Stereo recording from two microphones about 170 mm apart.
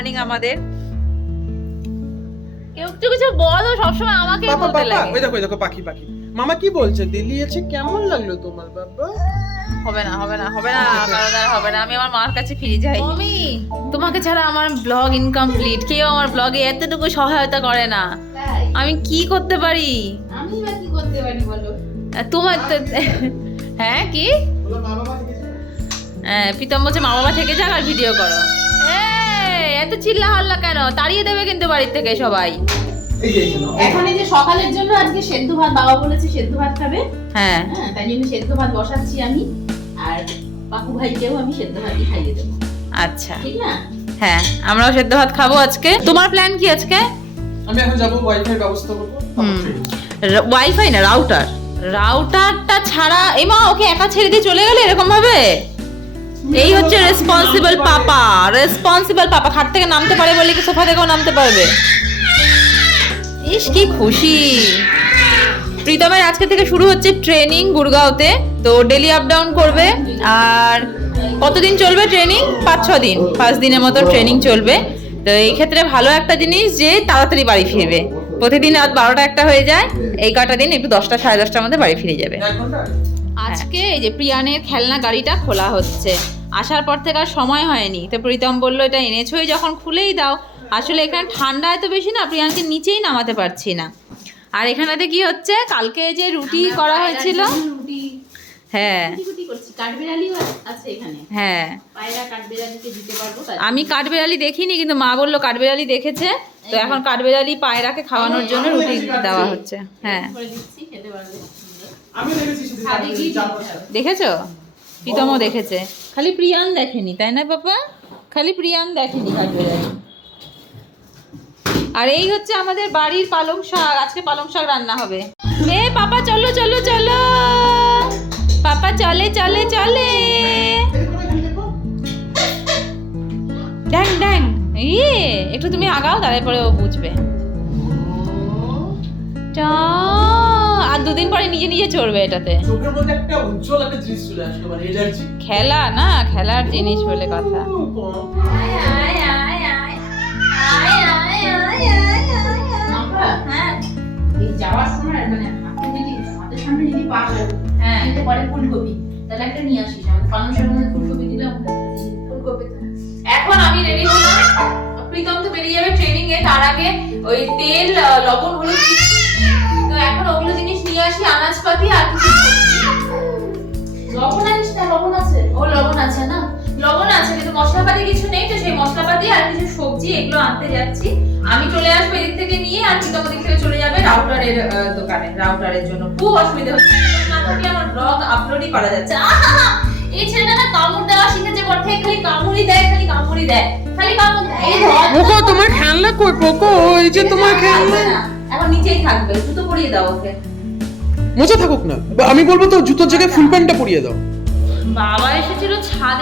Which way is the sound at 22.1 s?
Centre (ahead or behind).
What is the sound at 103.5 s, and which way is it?
A woman's voice, 5° right (ahead or behind).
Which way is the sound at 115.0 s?
5° left (ahead or behind).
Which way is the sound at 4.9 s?
15° right (ahead or behind).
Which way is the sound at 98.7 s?
5° right (ahead or behind).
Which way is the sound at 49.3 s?
Centre (ahead or behind).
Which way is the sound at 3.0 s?
5° left (ahead or behind).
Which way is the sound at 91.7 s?
Centre (ahead or behind).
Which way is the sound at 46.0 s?
30° right (ahead or behind).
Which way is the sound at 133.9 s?
5° right (ahead or behind).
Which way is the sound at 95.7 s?
15° left (ahead or behind).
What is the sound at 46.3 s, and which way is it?
Speech, 15° right (ahead or behind).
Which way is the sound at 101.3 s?
5° right (ahead or behind).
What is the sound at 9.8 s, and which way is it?
Speech, 5° left (ahead or behind).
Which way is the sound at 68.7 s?
Centre (ahead or behind).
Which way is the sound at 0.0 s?
Centre (ahead or behind).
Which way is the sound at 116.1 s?
65° right (ahead or behind).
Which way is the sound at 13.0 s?
15° left (ahead or behind).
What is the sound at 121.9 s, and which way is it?
A woman's voice, 5° right (ahead or behind).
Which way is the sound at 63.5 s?
5° right (ahead or behind).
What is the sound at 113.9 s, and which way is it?
A woman's voice, 5° left (ahead or behind).